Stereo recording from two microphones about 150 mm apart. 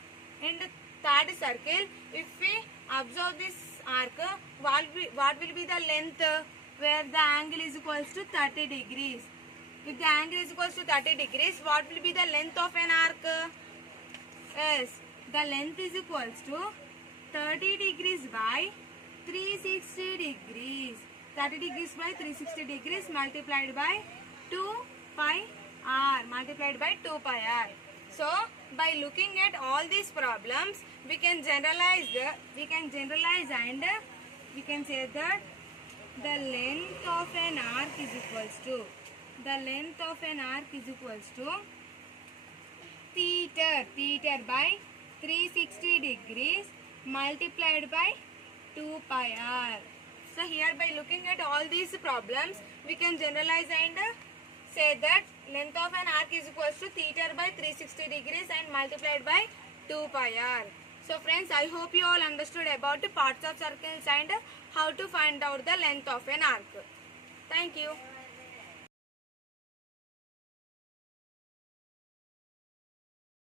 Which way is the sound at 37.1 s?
5° left (ahead or behind).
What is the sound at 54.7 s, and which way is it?
A woman's voice, 15° left (ahead or behind).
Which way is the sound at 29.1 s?
30° left (ahead or behind).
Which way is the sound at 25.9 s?
15° left (ahead or behind).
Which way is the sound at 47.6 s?
5° left (ahead or behind).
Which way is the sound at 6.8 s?
15° left (ahead or behind).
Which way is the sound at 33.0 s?
10° left (ahead or behind).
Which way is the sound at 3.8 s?
15° left (ahead or behind).